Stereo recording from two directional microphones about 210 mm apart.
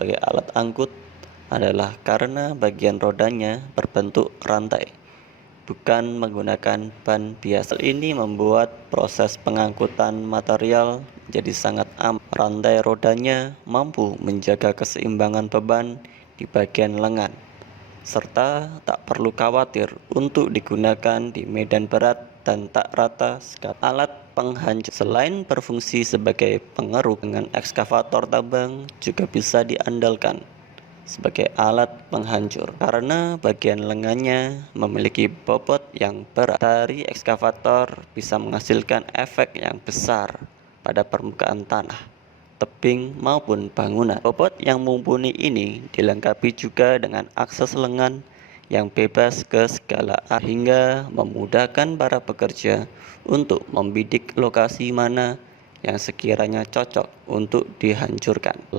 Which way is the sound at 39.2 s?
45° right (ahead or behind).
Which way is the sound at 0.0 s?
35° right (ahead or behind).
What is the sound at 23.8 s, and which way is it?
A man's voice, 45° right (ahead or behind).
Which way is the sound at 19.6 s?
40° right (ahead or behind).